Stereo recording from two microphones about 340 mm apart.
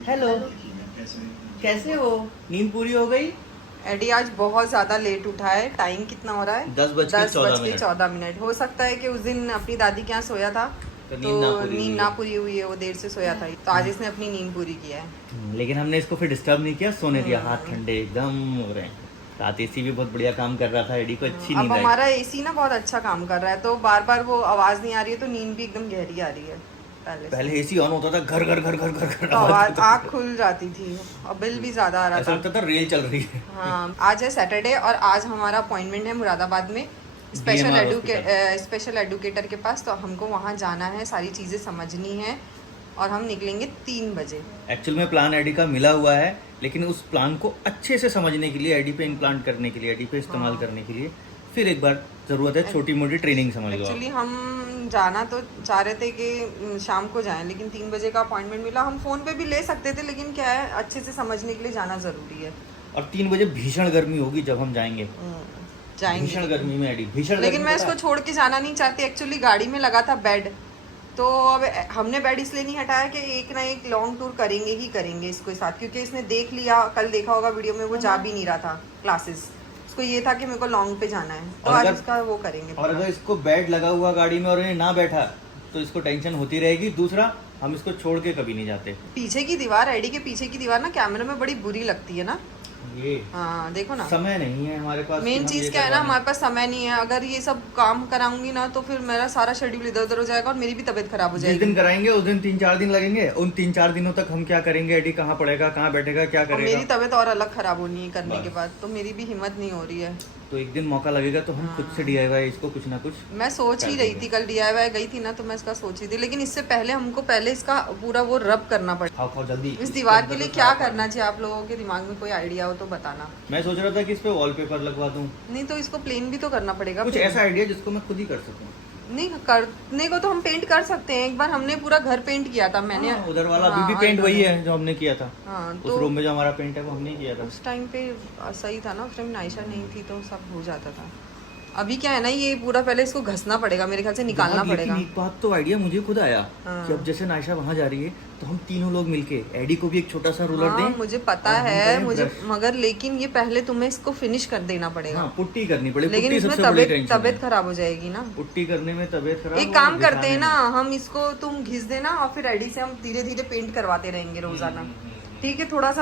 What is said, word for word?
Hello, कैसे हो? नींद पूरी हो गई? एडी आज बहुत ज़्यादा लेट उठा है। टाइम कितना हो रहा है? दस बज के चौदह मिनट। हो सकता है कि उस दिन अपनी दादी के यहाँ सोया था तो नींद ना पूरी हुई है, वो देर से सोया था, तो आज इसने अपनी नींद पूरी किया है। लेकिन हमने इसको फिर डिस्टर्ब नहीं किया, सोने दिया। हाथ ठंडे एकदम हो रहे हैं। रात एसी भी बहुत बढ़िया काम कर रहा था, एडी को अच्छी नींद आई। अब हमारा एसी ना बहुत अच्छा काम कर रहा है, तो बार बार वो आवाज़ नहीं आ रही है, तो नींद भी एकदम गहरी आ रही है। पहले पहले एसी ऑन होता था, घर घर घर घर घर घर आवाज, आँख खुल जाती थी और बिल भी ज्यादा आ रहा था। ऐसा लगता था रेल चल रही है। हाँ, आज है सैटरडे और आज हमारा अपॉइंटमेंट है मुरादाबाद में स्पेशल एडुके स्पेशल एडुकेटर के पास, तो हमको वहाँ जाना है, सारी चीज़ें समझनी है और हम निकलेंगे तीन बजे। एक्चुअल में प्लान एडी का मिला हुआ है, लेकिन उस प्लान को अच्छे से समझने के लिए, एडी पे इम्प्लांट करने के लिए, एडी पे इस्तेमाल करने के लिए फिर एक बार ज़रूरत है छोटी मोटी ट्रेनिंग समझ लो। एक्चुअली हम जाना तो चाह रहे थे कि शाम को जाएं, लेकिन तीन बजे का अपॉइंटमेंट मिला। हम फ़ोन पे भी ले सकते थे, लेकिन क्या है, अच्छे से समझने के लिए जाना ज़रूरी है। और तीन बजे भीषण गर्मी होगी जब हम जाएंगे जाएंगे भीषण गर्मी में एडी, भीषण। लेकिन मैं इसको छोड़ के जाना नहीं चाहती। एक्चुअली गाड़ी में लगा था बेड, तो अब हमने बेड इसलिए नहीं हटाया कि एक ना एक लॉन्ग टूर करेंगे ही करेंगे इसको साथ, क्योंकि इसने देख लिया, कल देखा होगा वीडियो में, वो जा भी नहीं रहा था क्लासेस। उसको ये था कि मेरे को लॉन्ग पे जाना है, तो आज इसका वो करेंगे। और अगर इसको बेड लगा हुआ गाड़ी में और ये ना बैठा तो इसको टेंशन होती रहेगी। दूसरा, हम इसको छोड़ के कभी नहीं जाते। पीछे की दीवार, एडी के पीछे की दीवार ना कैमरे में बड़ी बुरी लगती है ना ये। हाँ देखो ना, समय नहीं है हमारे पास। मेन चीज क्या है ना, हमारे पास समय नहीं है। अगर ये सब काम कराऊंगी ना तो फिर मेरा सारा शेड्यूल इधर उधर हो जाएगा और मेरी भी तबीयत खराब हो जाएगी। जिस दिन कराएंगे उस दिन तीन चार दिन लगेंगे। उन तीन चार दिनों तक हम क्या करेंगे? एडी कहाँ पड़ेगा, कहाँ बैठेगा, क्या करेगा? मेरी तबीयत और अलग खराब होनी है करने के बाद, तो मेरी भी हिम्मत नहीं हो रही है। तो एक दिन मौका लगेगा तो हम खुद से डी आई वाई इसको कुछ ना कुछ। मैं सोच ही रही थी, कल डी आई वाई गई थी ना, तो मैं इसका सोच रही थी, लेकिन इससे पहले हमको पहले इसका पूरा वो रब करना पड़ेगा। खाओ खाओ जल्दी। इस दीवार के लिए क्या करना चाहिए? आप लोगों के दिमाग में कोई आइडिया हो तो बताना। मैं सोच रहा था कि इस पे वॉलपेपर लगवा दूं। नहीं तो इसको प्लेन भी तो करना पड़ेगा। कुछ ऐसा आइडिया जिसको मैं खुद ही कर सकूं। नहीं, करने को तो हम पेंट कर सकते हैं। एक बार हमने पूरा घर पेंट किया था मैंने। हाँ, उधर वाला अभी भी पेंट वही है जो हमने किया था। हाँ, तो उस रूम में जो हमारा पेंट है वो हमने किया था। उस टाइम पे सही था ना, उस टाइम नाइशा नहीं थी तो सब हो जाता था। अभी क्या है ना, ये पूरा पहले इसको घसना पड़ेगा, मेरे ख्याल से निकालना पड़ेगा। एक बात तो आइडिया मुझे खुद आया कि अब जैसे नाइशा वहाँ जा रही है तो हम तीनों लोग मिलके एडी को भी एक छोटा सा रूलर दें। मुझे पता है, मुझे मगर लेकिन ये पहले तुम्हें इसको फिनिश कर देना पड़ेगा। हाँ, पुट्टी करनी पड़ेगी। लेकिन इसमें तबीयत तबीयत खराब हो जाएगी ना पुट्टी करने में। तबीयत खराब। एक काम करते हैं ना, हम इसको तुम घिस देना और फिर एडी से हम धीरे धीरे पेंट करवाते रहेंगे रोजाना। ठीक है, थोड़ा सा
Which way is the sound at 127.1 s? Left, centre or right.
Left.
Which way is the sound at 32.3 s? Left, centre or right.
Left.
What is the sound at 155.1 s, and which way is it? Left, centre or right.
Speech, left.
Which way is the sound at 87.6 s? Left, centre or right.
Left.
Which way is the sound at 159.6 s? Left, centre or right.
Centre.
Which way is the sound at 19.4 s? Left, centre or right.
Left.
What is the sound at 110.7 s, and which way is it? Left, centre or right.
Speech, left.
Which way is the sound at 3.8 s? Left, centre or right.
Centre.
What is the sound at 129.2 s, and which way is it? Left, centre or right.
A woman's voice, centre.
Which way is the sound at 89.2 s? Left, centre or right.
Centre.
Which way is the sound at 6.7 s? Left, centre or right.
Left.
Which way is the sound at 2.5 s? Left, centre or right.
Left.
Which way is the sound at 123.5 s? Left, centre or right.
Left.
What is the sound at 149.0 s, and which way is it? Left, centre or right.
Speech, left.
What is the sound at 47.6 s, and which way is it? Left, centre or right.
Speech, left.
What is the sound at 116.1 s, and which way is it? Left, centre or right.
A woman's voice, centre.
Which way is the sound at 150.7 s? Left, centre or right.
Centre.